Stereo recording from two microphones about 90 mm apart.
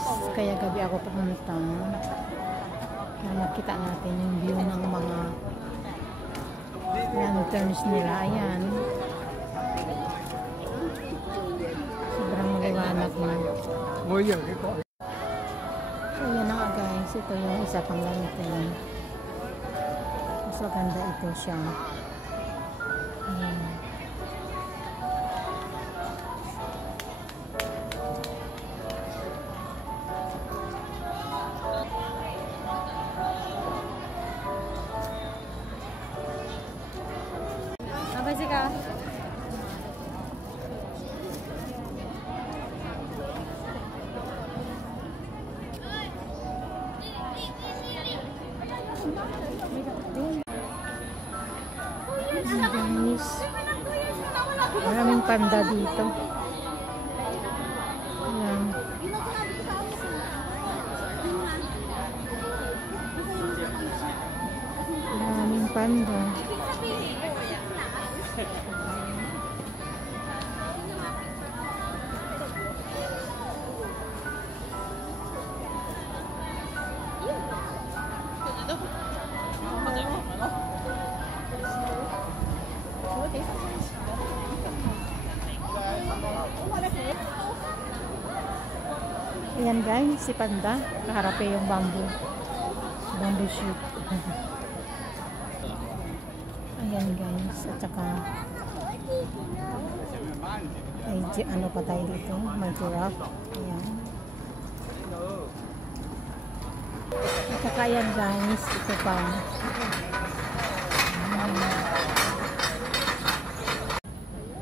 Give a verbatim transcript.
Kaya gabi ako pumunta. Kaya makita natin yung view ng mga lanterns nila. Ayan. Sobrang maliwanag na. So yan na nga guys. Ito yung isa pang lantern. Mas maganda ito siya. Ayan. Apa sih kak? Guys, maraming panda dito. Ayan. Maraming panda. Ayan guys, si panda kaharapin yung bamboo bamboo shoot. Ayan guys, at saka ay ano pa tayo dito, may giraffe. Ayan. At saka ayan guys, ito pa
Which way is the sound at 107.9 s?
5° left (ahead or behind).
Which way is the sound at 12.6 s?
5° right (ahead or behind).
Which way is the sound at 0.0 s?
Centre (ahead or behind).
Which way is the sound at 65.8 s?
10° right (ahead or behind).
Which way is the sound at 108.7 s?
10° left (ahead or behind).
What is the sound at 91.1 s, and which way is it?
Speech, 10° right (ahead or behind).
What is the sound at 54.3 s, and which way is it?
Speech, 20° right (ahead or behind).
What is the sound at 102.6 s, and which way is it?
Speech, 25° right (ahead or behind).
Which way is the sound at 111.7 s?
Centre (ahead or behind).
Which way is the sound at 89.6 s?
35° right (ahead or behind).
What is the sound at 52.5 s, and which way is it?
Speech, 20° right (ahead or behind).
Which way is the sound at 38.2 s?
15° left (ahead or behind).